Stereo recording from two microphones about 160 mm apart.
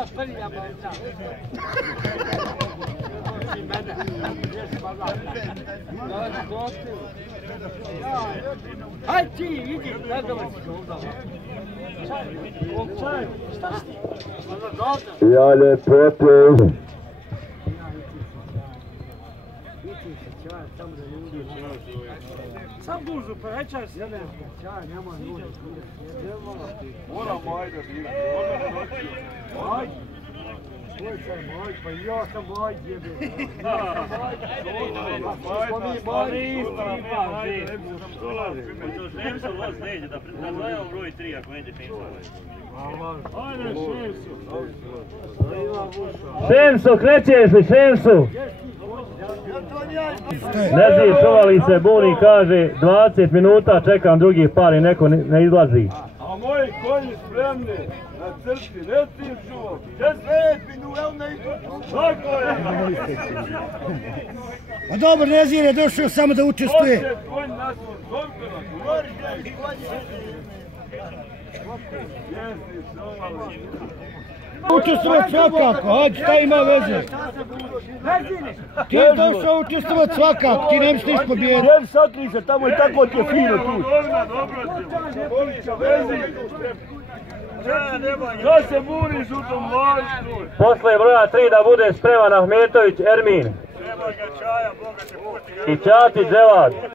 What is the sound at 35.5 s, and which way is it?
Speech, 5° right (ahead or behind).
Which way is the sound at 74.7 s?
40° right (ahead or behind).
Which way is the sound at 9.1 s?
5° right (ahead or behind).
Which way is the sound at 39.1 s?
10° left (ahead or behind).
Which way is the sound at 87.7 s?
10° left (ahead or behind).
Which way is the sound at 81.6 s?
35° left (ahead or behind).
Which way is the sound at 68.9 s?
5° left (ahead or behind).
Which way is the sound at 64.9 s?
60° right (ahead or behind).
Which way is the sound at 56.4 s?
10° left (ahead or behind).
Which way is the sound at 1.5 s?
25° right (ahead or behind).